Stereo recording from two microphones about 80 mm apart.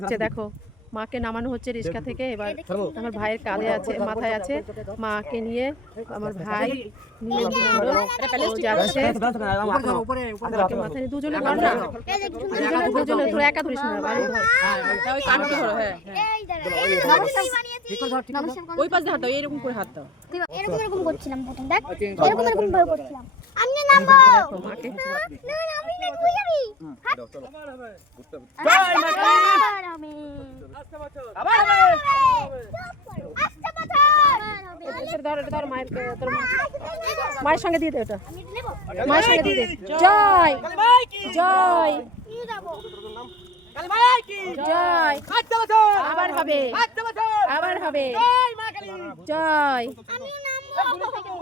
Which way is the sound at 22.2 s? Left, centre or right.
Right.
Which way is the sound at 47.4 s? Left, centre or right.
Right.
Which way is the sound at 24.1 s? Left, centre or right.
Left.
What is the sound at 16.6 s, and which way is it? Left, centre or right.
A child's voice, left.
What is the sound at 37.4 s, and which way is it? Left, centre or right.
Speech, centre.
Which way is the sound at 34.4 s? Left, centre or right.
Right.